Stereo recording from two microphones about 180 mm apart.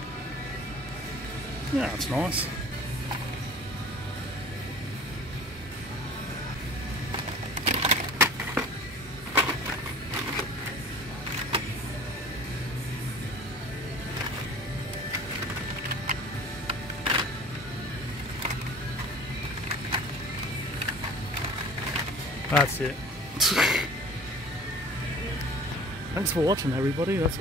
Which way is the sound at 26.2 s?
20° right (ahead or behind).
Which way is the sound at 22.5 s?
15° left (ahead or behind).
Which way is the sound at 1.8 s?
5° right (ahead or behind).